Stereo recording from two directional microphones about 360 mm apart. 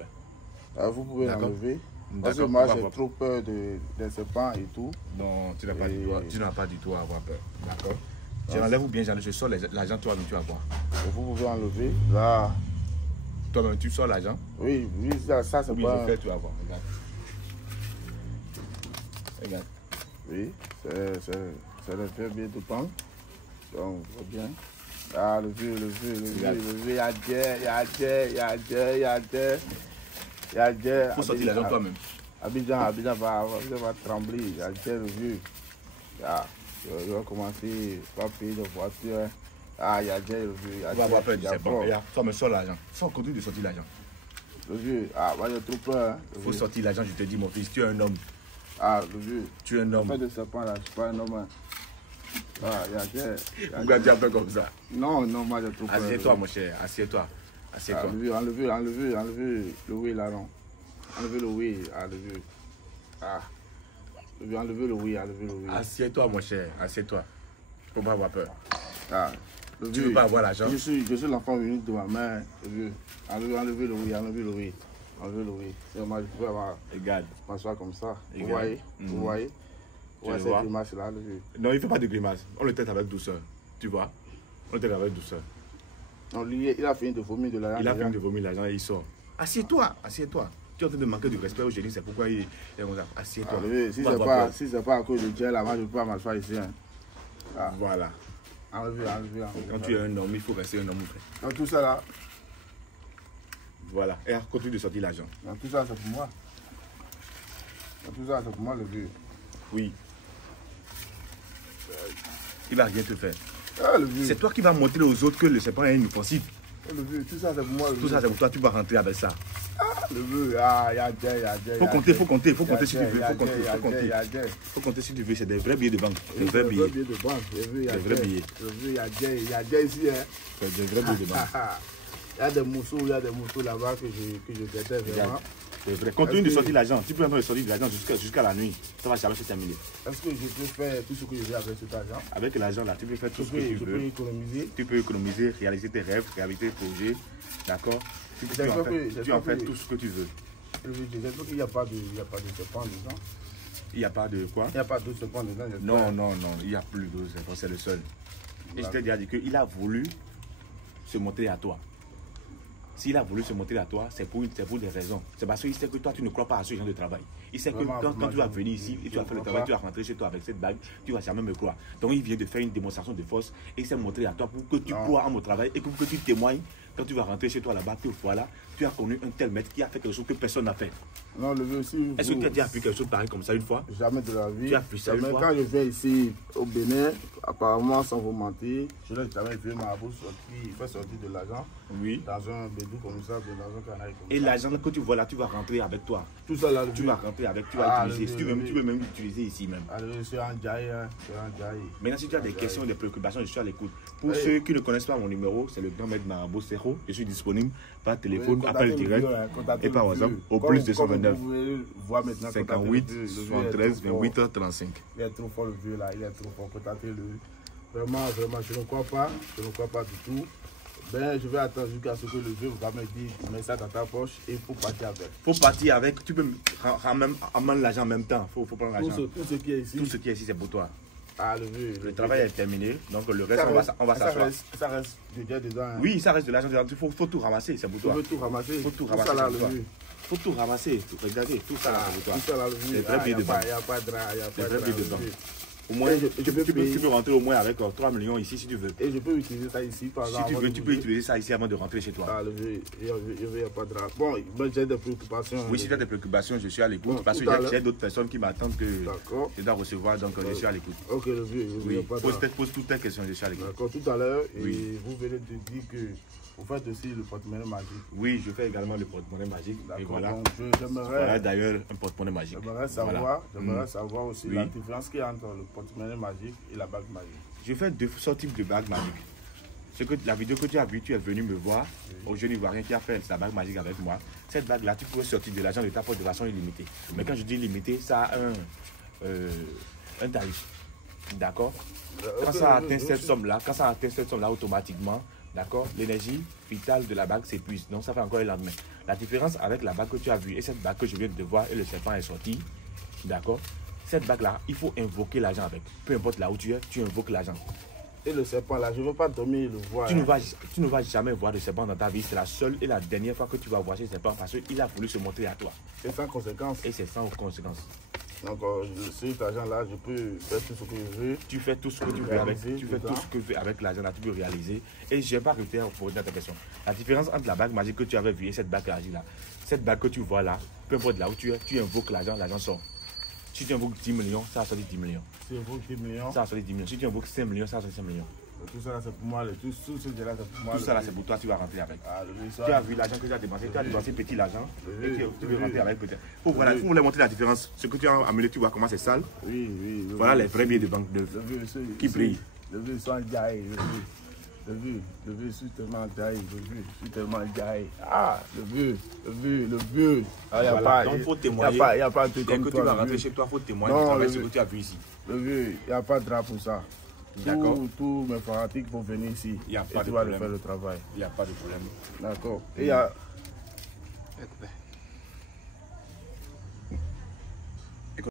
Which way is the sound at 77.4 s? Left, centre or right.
Centre.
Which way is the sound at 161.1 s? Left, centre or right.
Right.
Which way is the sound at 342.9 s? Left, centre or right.
Right.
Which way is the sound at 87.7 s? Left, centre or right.
Right.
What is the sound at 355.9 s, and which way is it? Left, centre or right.
Speech, centre.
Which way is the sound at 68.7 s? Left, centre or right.
Centre.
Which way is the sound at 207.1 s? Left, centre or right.
Right.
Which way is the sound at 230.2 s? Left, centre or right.
Right.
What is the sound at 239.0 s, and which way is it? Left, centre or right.
Speech, right.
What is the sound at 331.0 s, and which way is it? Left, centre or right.
Speech, right.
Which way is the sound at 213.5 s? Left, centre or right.
Right.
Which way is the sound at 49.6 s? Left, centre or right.
Right.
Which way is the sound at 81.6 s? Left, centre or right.
Right.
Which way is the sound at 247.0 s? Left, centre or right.
Right.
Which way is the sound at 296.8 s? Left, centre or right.
Right.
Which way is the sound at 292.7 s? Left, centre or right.
Right.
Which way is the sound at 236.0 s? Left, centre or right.
Right.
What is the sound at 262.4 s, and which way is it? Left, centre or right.
Speech, right.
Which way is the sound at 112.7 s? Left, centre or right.
Right.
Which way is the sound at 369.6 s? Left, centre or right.
Right.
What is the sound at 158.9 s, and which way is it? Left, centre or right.
Speech, right.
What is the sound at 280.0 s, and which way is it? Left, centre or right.
Speech, right.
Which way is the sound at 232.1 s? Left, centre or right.
Right.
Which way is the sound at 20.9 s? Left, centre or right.
Centre.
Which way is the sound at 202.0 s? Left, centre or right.
Right.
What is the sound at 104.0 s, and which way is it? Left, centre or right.
Speech, right.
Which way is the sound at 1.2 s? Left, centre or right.
Right.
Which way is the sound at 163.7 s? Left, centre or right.
Right.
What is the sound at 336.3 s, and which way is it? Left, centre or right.
Speech, right.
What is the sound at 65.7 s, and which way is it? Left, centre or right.
Speech, right.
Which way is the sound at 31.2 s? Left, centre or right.
Right.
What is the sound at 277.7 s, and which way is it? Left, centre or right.
Speech, right.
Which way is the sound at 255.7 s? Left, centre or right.
Right.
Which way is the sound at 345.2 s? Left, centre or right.
Right.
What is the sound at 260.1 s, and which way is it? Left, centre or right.
Speech, right.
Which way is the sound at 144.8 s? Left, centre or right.
Right.